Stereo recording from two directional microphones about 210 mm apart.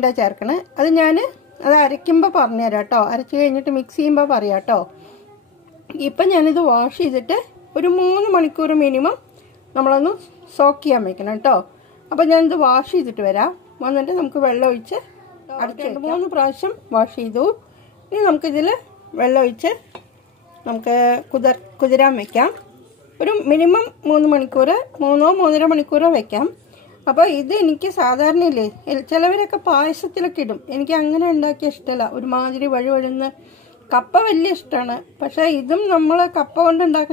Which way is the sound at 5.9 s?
40° left (ahead or behind).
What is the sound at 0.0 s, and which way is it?
A woman's voice, 35° left (ahead or behind).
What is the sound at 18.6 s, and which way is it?
A woman's voice, 40° left (ahead or behind).